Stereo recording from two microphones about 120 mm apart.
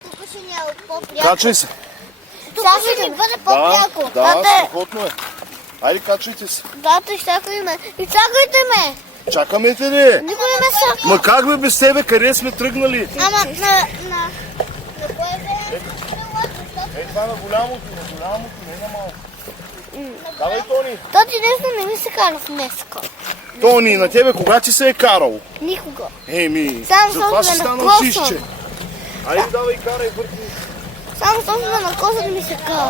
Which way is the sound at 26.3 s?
10° right (ahead or behind).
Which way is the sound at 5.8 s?
30° right (ahead or behind).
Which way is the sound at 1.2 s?
35° right (ahead or behind).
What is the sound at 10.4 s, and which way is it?
Speech, 10° right (ahead or behind).